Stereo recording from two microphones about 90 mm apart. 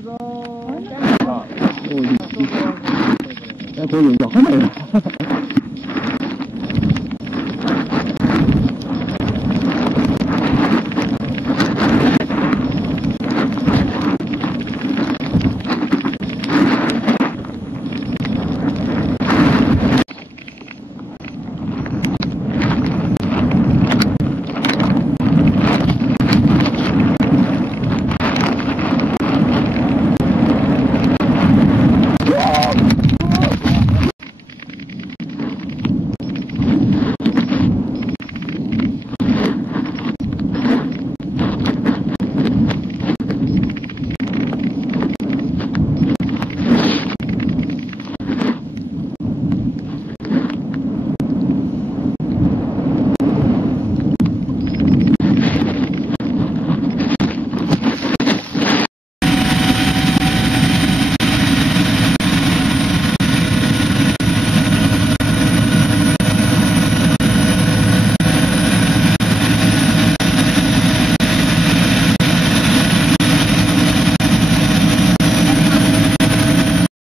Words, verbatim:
哎，我有摇没了。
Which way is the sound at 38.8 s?
15° left (ahead or behind).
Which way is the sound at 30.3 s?
15° left (ahead or behind).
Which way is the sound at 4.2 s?
25° right (ahead or behind).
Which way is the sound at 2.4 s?
15° left (ahead or behind).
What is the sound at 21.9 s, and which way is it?
Wind noise, 15° left (ahead or behind).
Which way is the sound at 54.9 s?
25° left (ahead or behind).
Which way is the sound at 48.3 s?
15° left (ahead or behind).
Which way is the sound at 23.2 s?
15° left (ahead or behind).